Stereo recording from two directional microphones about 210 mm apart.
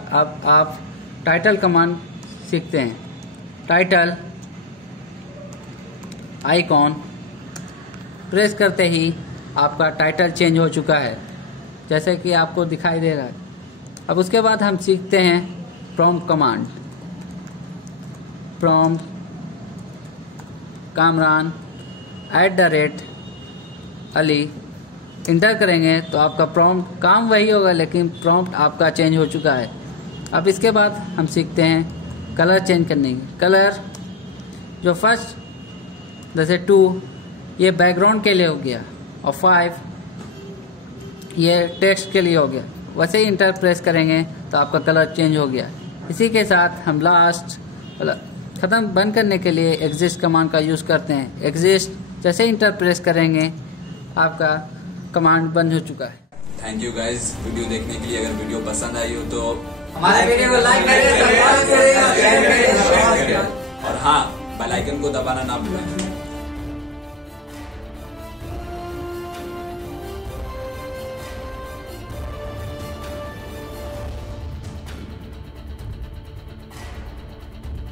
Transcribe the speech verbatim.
अब आप title command सीखते हैं। टाइटल आइकॉन प्रेस करते ही आपका टाइटल चेंज हो चुका है, जैसे कि आपको दिखाई दे रहा है। अब उसके बाद हम सीखते हैं prompt command. Prompt Kamran at the rate Ali inter करेंगे तो आपका प्रॉम्प्ट काम वही होगा, लेकिन प्रॉम्प्ट आपका चेंज हो चुका है। अब इसके बाद हम सीखते हैं कलर चेंज करने की। कलर जो फर्स्ट जैसे टू ये बैकग्राउंड के लिए हो गया और फाइव ये टेक्स्ट के लिए हो गया, वैसे ही इंटर प्रेस करेंगे तो आपका कलर चेंज हो गया। इसी के साथ हम लास्ट ख़त्म बंद करने के लिए एग्जिस्ट कमांड का यूज़ करते हैं। एग्जिस्ट जैसे इंटर प्रेस करेंगे आपका कमांड बंद हो चुका है। थैंक यू गाइस वीडियो देखने के लिए। अगर वीडियो पसंद आई हो तो हमारे वीडियो को लाइक करें, सब्सक्राइब करें, शेयर करें और हाँ बेल आइकन को दबाना ना भूलें।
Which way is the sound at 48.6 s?
60° left (ahead or behind).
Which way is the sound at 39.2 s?
60° left (ahead or behind).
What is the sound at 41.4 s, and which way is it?
A woman's voice, 65° left (ahead or behind).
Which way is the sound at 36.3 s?
65° left (ahead or behind).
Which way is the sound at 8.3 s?
60° left (ahead or behind).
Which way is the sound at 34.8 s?
60° left (ahead or behind).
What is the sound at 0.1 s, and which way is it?
A man's voice, 60° left (ahead or behind).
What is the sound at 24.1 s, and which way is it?
Speech, 65° left (ahead or behind).